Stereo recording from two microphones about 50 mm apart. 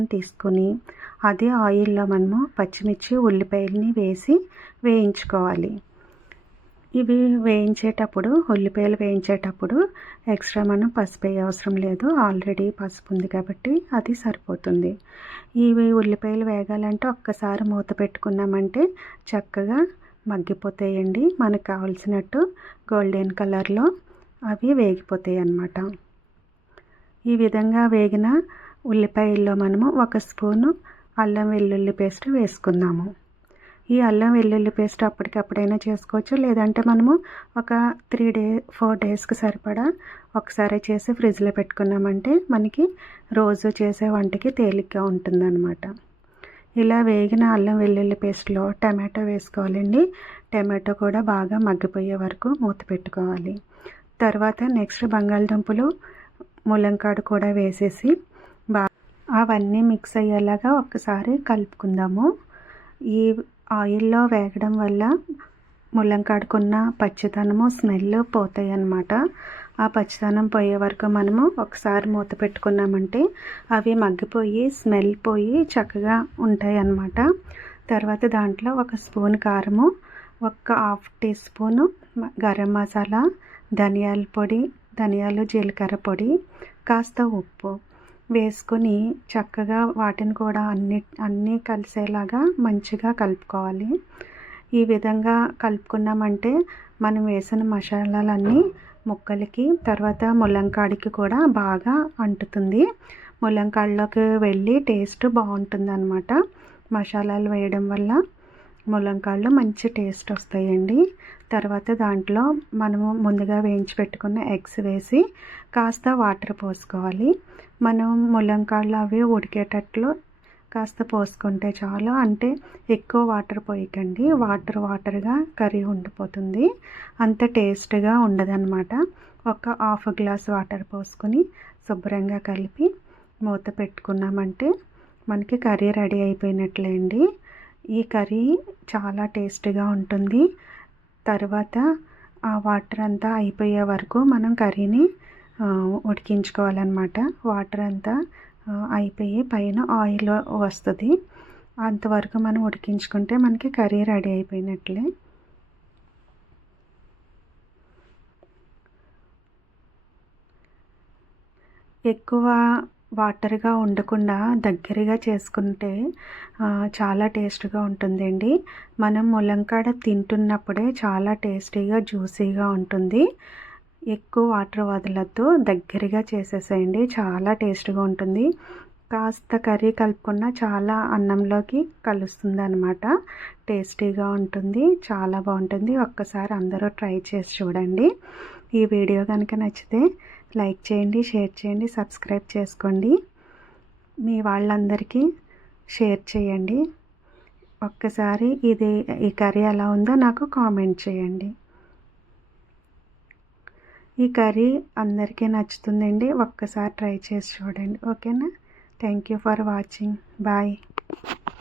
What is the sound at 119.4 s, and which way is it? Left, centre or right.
A woman's voice, right.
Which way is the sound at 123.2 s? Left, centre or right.
Right.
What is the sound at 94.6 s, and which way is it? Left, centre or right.
A woman's voice, right.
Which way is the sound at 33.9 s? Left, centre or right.
Right.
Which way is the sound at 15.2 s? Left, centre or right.
Right.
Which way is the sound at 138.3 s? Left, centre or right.
Right.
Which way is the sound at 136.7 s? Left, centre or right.
Right.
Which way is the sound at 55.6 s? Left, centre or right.
Centre.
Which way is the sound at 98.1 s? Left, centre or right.
Right.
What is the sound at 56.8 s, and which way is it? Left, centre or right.
Speech, right.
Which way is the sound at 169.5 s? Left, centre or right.
Right.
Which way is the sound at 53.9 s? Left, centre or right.
Right.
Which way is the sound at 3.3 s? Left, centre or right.
Right.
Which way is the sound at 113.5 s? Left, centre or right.
Right.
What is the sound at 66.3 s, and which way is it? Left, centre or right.
Speech, right.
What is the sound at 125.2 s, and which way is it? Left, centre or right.
A woman's voice, right.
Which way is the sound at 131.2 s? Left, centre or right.
Right.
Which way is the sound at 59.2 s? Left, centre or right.
Right.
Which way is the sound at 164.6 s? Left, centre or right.
Right.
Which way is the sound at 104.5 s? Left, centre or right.
Right.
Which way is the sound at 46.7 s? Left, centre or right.
Right.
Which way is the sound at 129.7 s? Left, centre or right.
Right.